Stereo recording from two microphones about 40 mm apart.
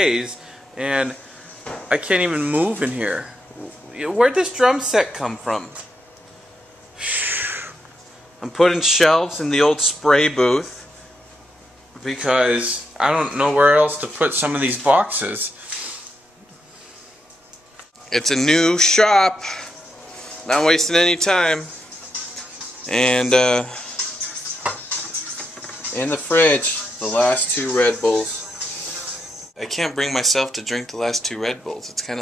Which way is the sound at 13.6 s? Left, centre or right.
Right.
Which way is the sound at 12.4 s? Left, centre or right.
Right.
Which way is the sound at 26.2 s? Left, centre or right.
Left.